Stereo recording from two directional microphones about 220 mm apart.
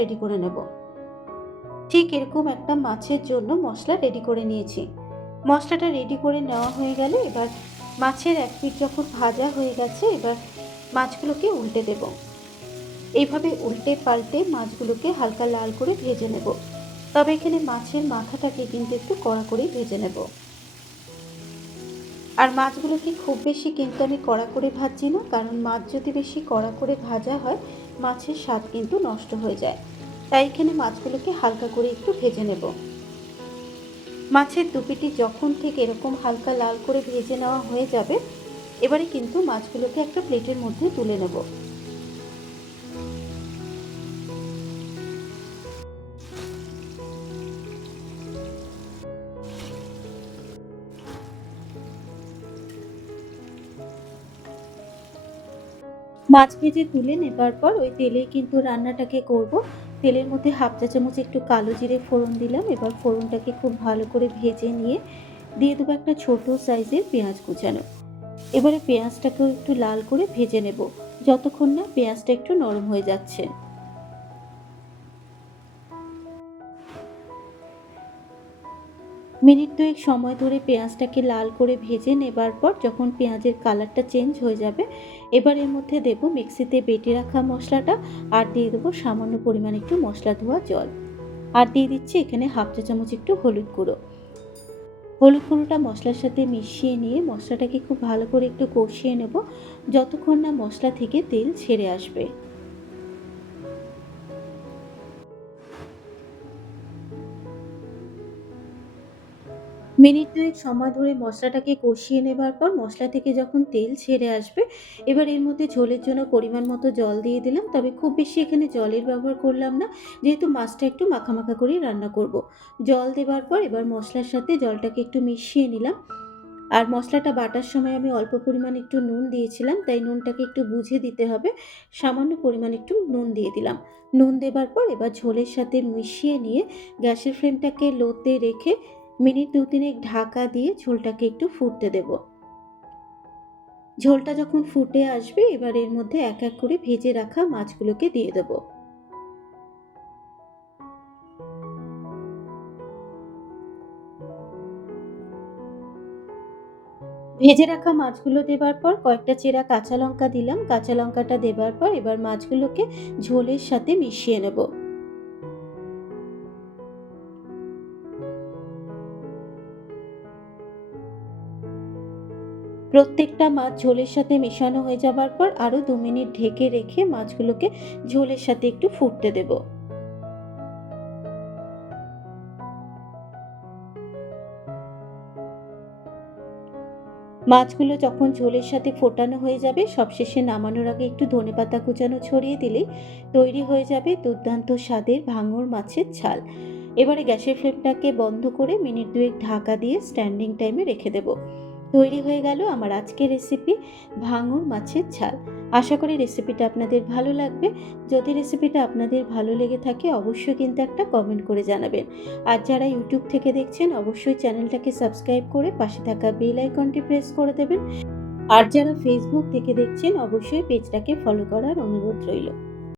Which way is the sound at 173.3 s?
25° left (ahead or behind).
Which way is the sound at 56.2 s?
Centre (ahead or behind).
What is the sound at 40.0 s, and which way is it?
A woman's voice, 25° left (ahead or behind).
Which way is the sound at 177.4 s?
20° left (ahead or behind).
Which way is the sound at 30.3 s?
Centre (ahead or behind).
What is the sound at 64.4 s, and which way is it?
A woman's voice, 30° left (ahead or behind).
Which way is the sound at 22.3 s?
Centre (ahead or behind).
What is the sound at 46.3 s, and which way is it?
Music, centre (ahead or behind).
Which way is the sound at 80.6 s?
30° left (ahead or behind).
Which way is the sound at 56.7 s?
30° left (ahead or behind).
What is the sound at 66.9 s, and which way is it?
Speech, 30° left (ahead or behind).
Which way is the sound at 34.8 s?
20° left (ahead or behind).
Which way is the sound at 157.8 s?
25° left (ahead or behind).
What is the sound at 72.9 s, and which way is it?
A woman's voice, 30° left (ahead or behind).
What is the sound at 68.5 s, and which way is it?
Speech, centre (ahead or behind).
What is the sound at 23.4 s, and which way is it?
A woman's voice, 20° left (ahead or behind).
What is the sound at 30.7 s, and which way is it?
A woman's voice, 20° left (ahead or behind).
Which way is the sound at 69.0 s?
30° left (ahead or behind).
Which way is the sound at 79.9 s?
30° left (ahead or behind).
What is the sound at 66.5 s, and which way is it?
A woman's voice, 30° left (ahead or behind).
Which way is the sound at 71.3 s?
Centre (ahead or behind).